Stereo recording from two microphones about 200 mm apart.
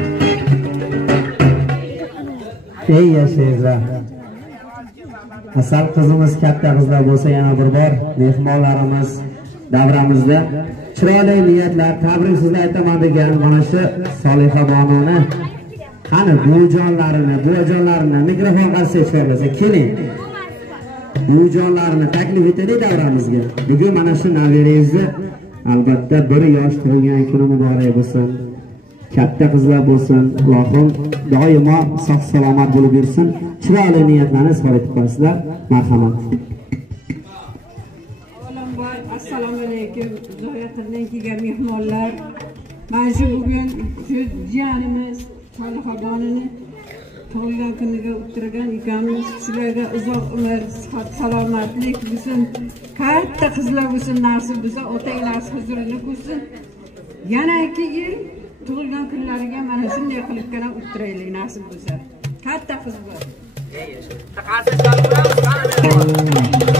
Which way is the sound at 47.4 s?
40° right (ahead or behind).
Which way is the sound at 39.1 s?
40° right (ahead or behind).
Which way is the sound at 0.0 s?
50° right (ahead or behind).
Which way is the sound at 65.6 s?
35° right (ahead or behind).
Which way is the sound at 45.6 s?
35° right (ahead or behind).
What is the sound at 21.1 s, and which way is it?
A man's voice, 55° right (ahead or behind).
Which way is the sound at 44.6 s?
40° right (ahead or behind).